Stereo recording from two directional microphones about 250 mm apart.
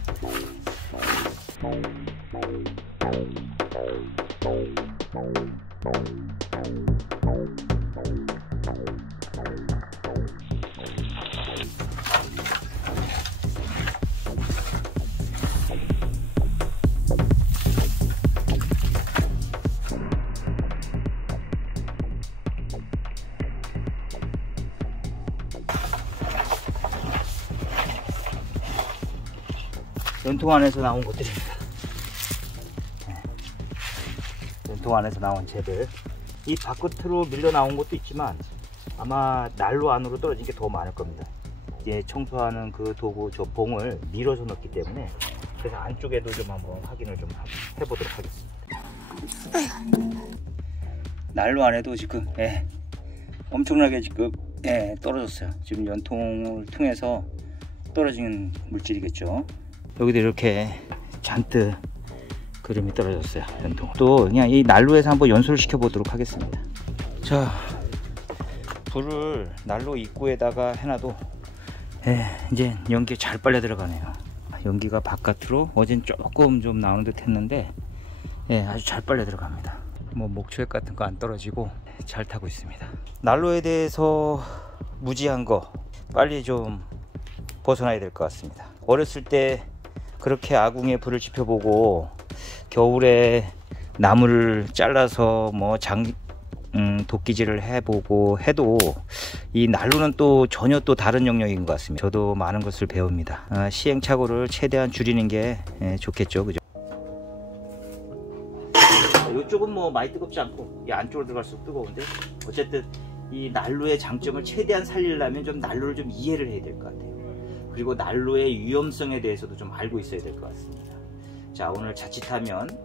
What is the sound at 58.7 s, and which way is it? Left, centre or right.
Speech, centre.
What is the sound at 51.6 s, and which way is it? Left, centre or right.
Speech, centre.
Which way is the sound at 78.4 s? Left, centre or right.
Centre.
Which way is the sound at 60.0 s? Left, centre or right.
Centre.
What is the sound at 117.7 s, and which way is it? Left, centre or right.
Speech, centre.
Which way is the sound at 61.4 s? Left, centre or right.
Centre.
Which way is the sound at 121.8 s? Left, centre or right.
Centre.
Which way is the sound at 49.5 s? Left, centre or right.
Centre.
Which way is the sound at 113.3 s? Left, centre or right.
Centre.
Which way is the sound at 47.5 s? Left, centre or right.
Centre.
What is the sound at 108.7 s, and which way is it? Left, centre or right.
Dishes, centre.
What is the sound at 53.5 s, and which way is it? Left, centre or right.
Speech, centre.